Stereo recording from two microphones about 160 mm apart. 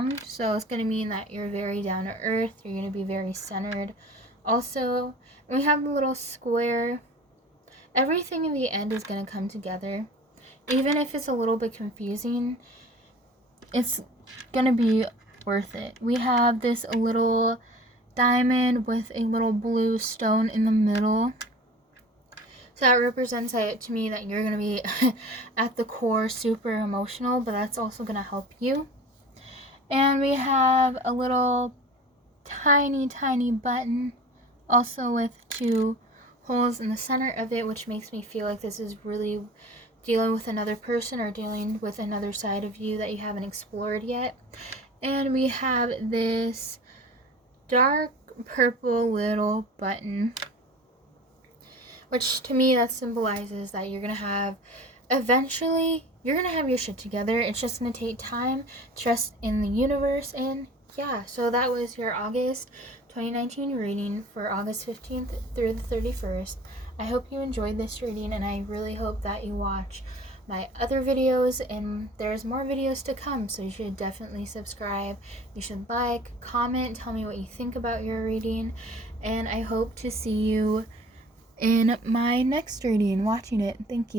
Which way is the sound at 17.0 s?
50° right (ahead or behind).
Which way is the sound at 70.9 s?
50° right (ahead or behind).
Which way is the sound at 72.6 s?
40° right (ahead or behind).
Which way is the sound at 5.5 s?
45° right (ahead or behind).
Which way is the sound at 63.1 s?
45° right (ahead or behind).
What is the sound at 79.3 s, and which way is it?
Speech, 45° right (ahead or behind).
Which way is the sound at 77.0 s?
45° right (ahead or behind).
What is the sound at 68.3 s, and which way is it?
Speech, 45° right (ahead or behind).